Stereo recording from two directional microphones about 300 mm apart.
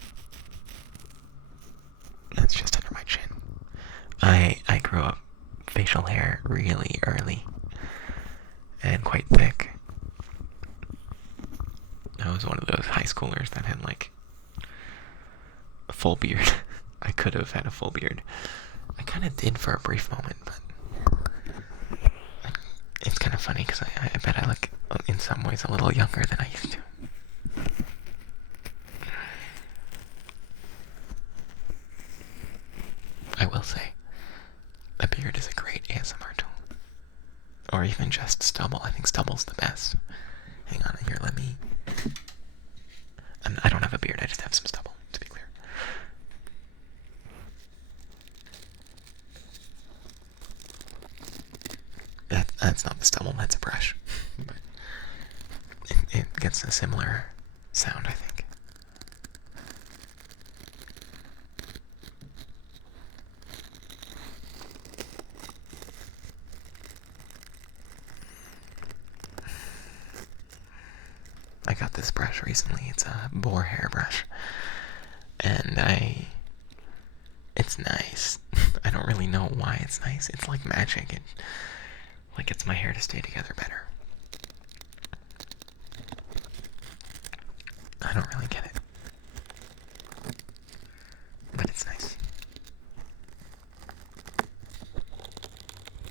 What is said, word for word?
It's just under my chin. I I grew up facial hair really early and quite thick. I was one of those high schoolers that had like a full beard. I could have had a full beard. I kind of did for a brief moment, but it's kind of funny because I, I bet I look in some ways a little younger than I used to. I will say, a beard is a great A S M R tool. Or even just stubble. I think stubble's the best. Hang on, here, let me... I'm, I don't have a beard, I just have some stubble, to be clear. That, that's not the stubble, that's a brush. But it, it gets a similar sound, I think. I got this brush recently. It's a boar hair brush, and I, it's nice. I don't really know why it's nice. It's like magic. It like gets my hair to stay together better. I don't really get it, but it's nice.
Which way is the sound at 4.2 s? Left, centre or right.
Right.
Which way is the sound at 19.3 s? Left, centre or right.
Right.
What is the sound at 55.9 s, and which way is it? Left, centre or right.
Speech, left.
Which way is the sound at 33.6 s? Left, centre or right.
Left.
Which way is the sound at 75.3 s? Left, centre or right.
Left.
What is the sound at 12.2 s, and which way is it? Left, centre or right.
Speech, right.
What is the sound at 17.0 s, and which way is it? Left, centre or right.
Speech, right.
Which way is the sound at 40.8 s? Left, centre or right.
Left.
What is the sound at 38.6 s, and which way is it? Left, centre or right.
Speech, left.